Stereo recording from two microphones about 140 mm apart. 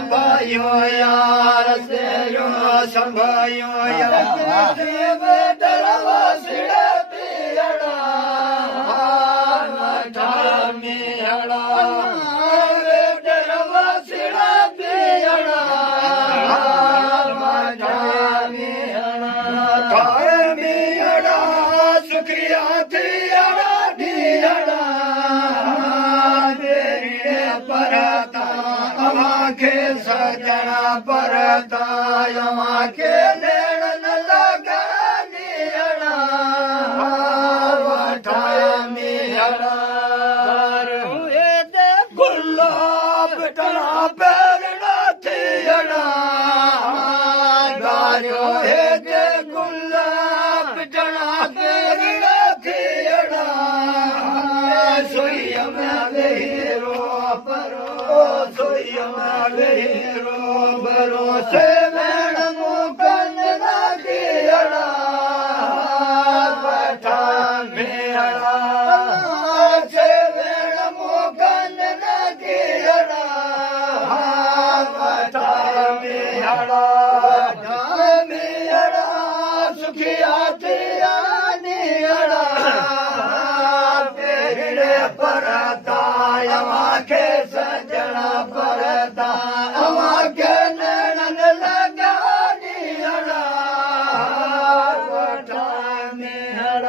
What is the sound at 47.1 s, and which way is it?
Chant, 45° left (ahead or behind).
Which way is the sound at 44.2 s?
Centre (ahead or behind).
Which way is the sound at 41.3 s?
50° left (ahead or behind).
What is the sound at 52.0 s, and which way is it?
Battle cry, 90° right.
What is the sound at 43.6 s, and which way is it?
Chant, 15° left (ahead or behind).